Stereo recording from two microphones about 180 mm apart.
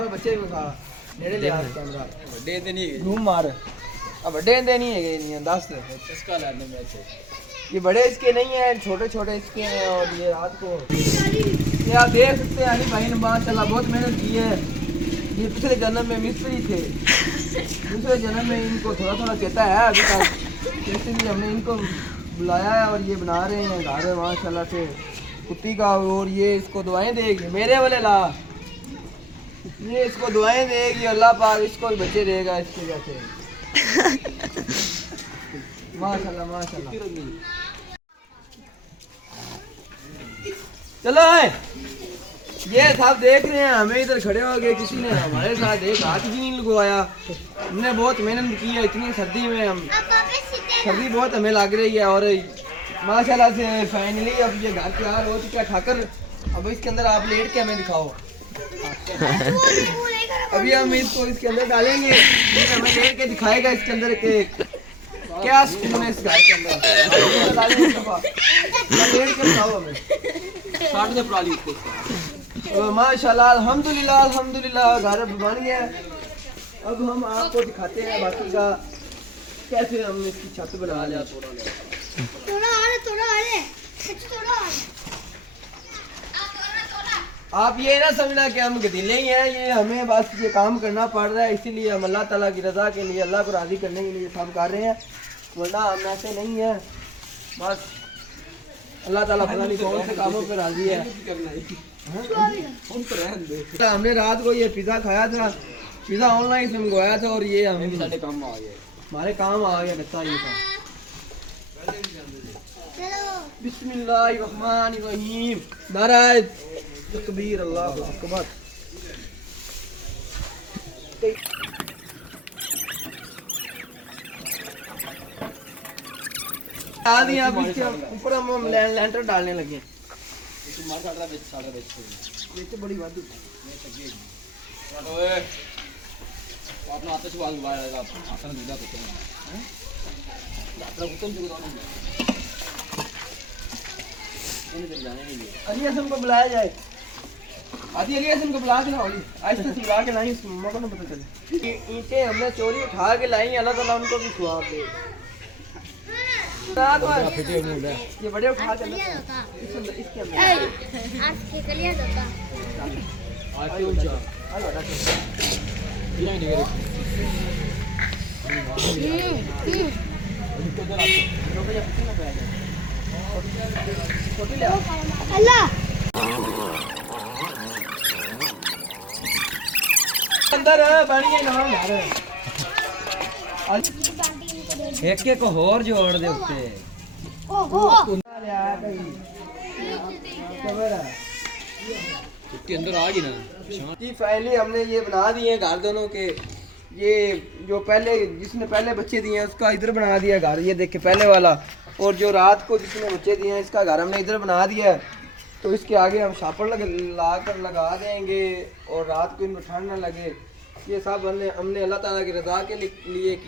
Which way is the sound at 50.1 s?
80° right.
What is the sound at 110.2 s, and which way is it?
A child's voice, 80° right.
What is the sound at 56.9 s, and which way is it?
Speech, 75° right (ahead or behind).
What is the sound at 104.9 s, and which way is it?
Speech, 60° right (ahead or behind).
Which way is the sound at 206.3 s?
50° right (ahead or behind).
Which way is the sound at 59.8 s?
55° right (ahead or behind).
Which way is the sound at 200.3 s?
50° right (ahead or behind).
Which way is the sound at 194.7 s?
20° right (ahead or behind).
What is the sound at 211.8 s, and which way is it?
Speech, 25° right (ahead or behind).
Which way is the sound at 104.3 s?
40° right (ahead or behind).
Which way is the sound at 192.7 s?
75° right (ahead or behind).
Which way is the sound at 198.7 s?
50° right (ahead or behind).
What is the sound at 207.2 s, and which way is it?
Speech, 20° right (ahead or behind).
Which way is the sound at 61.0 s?
35° right (ahead or behind).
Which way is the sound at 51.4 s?
Centre (ahead or behind).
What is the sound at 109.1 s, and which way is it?
Speech, 60° right (ahead or behind).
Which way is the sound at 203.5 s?
20° right (ahead or behind).